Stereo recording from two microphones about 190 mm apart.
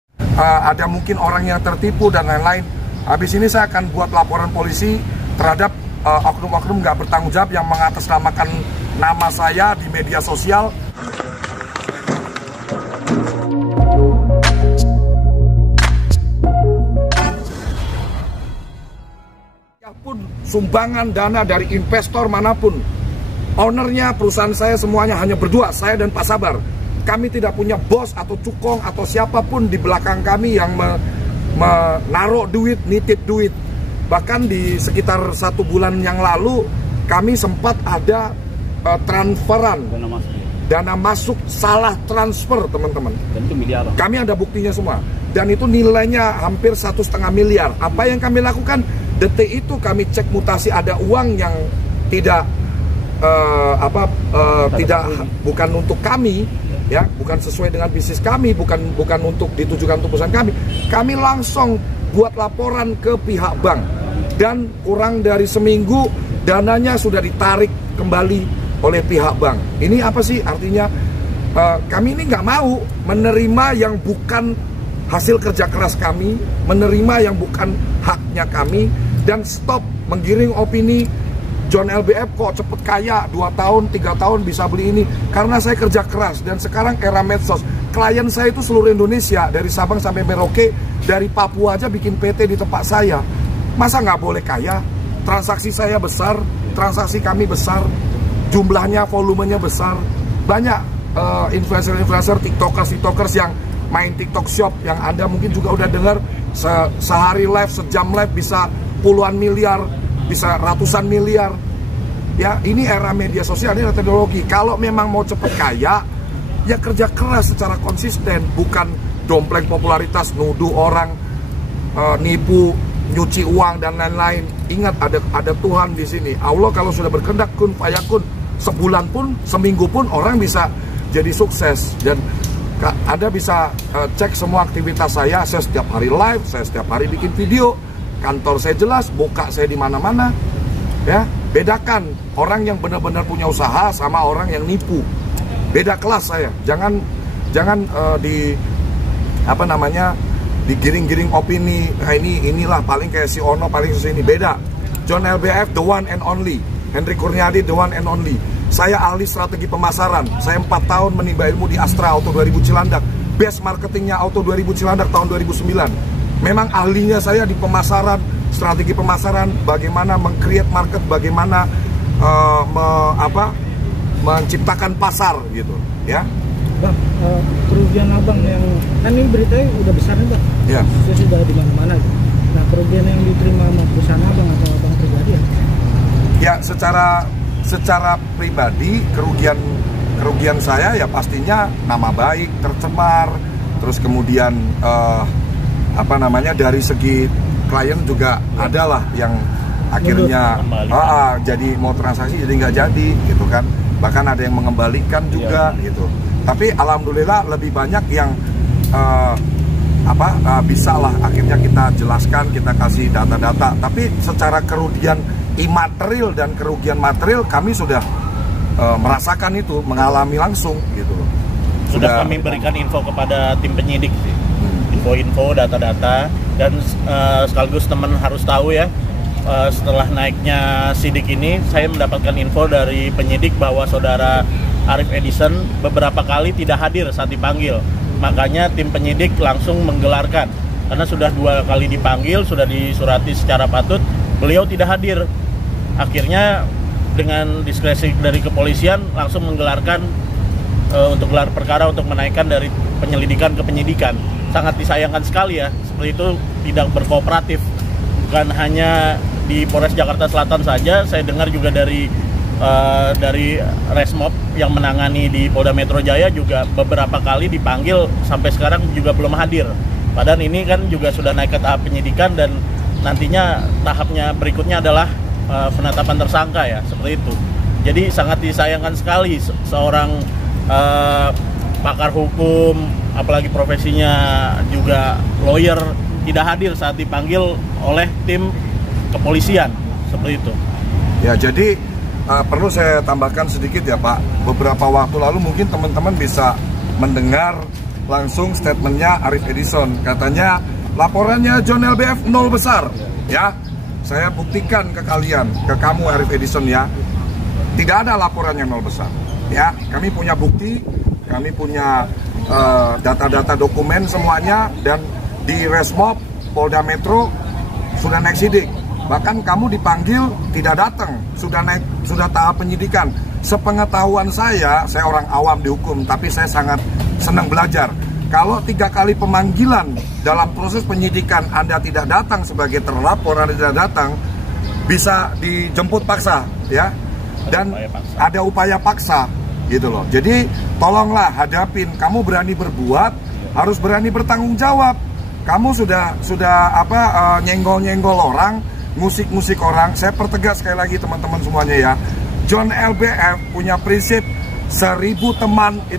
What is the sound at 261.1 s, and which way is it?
Speech, centre (ahead or behind).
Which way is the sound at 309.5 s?
15° left (ahead or behind).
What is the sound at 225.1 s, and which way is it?
Speech, centre (ahead or behind).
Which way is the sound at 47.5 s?
15° left (ahead or behind).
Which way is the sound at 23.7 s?
15° left (ahead or behind).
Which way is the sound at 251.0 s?
5° left (ahead or behind).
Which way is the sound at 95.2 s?
15° left (ahead or behind).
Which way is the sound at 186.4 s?
15° left (ahead or behind).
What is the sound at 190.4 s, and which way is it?
Speech, 15° left (ahead or behind).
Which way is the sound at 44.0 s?
15° left (ahead or behind).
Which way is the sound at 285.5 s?
Centre (ahead or behind).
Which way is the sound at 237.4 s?
5° left (ahead or behind).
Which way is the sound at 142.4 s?
15° left (ahead or behind).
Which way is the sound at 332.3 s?
15° left (ahead or behind).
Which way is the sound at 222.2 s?
Centre (ahead or behind).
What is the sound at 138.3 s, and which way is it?
Speech, 15° left (ahead or behind).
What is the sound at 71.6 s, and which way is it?
Speech, 15° left (ahead or behind).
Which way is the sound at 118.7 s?
15° left (ahead or behind).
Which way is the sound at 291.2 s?
15° left (ahead or behind).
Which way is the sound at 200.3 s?
15° left (ahead or behind).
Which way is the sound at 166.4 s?
15° left (ahead or behind).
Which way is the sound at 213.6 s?
15° left (ahead or behind).